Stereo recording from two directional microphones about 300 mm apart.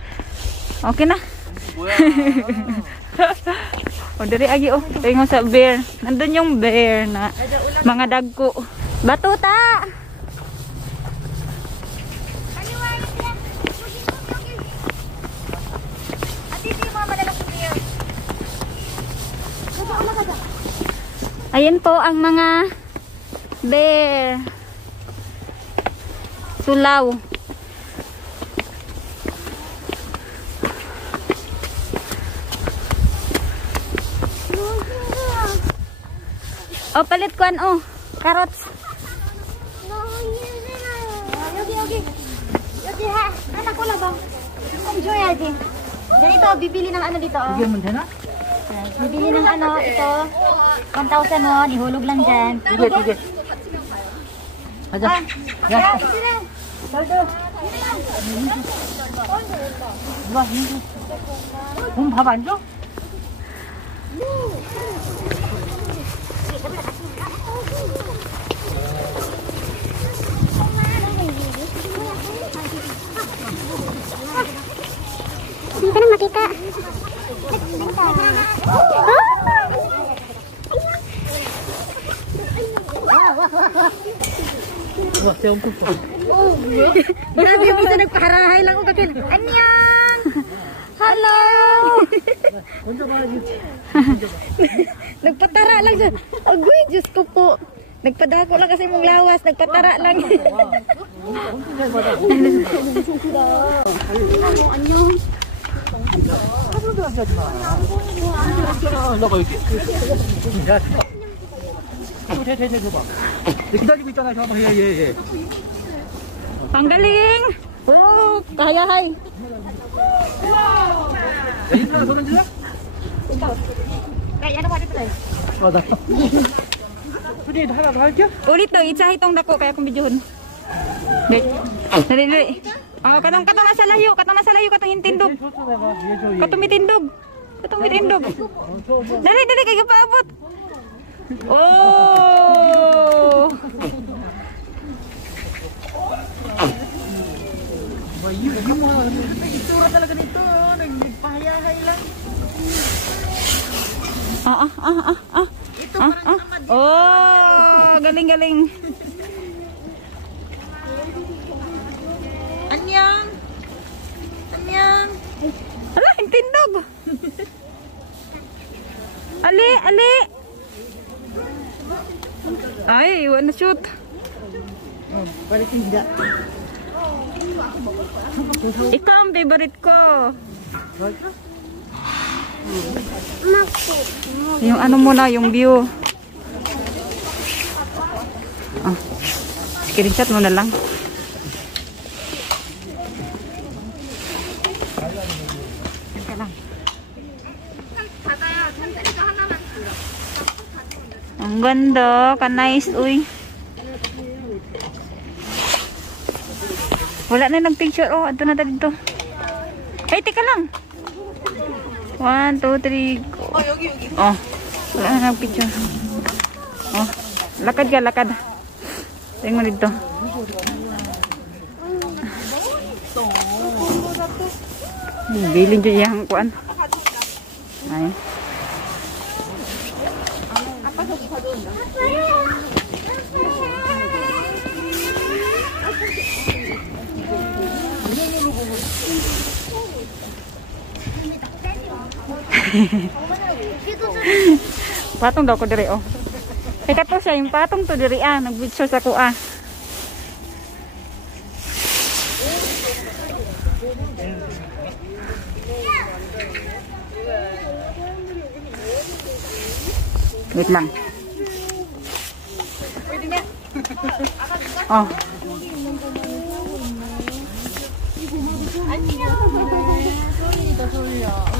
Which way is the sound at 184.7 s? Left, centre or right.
Centre.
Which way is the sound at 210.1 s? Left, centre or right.
Centre.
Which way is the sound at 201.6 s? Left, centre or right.
Centre.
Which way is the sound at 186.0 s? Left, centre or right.
Right.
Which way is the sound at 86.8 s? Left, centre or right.
Right.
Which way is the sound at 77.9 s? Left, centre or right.
Left.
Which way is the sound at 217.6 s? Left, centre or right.
Centre.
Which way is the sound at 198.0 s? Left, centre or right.
Left.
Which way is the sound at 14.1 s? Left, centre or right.
Centre.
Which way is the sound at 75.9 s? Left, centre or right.
Centre.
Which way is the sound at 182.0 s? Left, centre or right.
Centre.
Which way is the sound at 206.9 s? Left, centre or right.
Centre.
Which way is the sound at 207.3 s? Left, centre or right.
Centre.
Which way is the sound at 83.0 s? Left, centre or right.
Right.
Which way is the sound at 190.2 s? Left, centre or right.
Centre.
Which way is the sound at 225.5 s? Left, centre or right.
Centre.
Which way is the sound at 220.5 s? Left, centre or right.
Left.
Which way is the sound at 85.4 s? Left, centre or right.
Right.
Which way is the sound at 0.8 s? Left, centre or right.
Centre.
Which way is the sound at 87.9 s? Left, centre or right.
Right.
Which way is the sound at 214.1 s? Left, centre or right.
Centre.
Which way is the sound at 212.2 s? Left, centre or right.
Centre.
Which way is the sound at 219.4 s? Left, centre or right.
Centre.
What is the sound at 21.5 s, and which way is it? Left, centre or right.
Speech, centre.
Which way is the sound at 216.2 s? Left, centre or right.
Left.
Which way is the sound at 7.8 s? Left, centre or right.
Centre.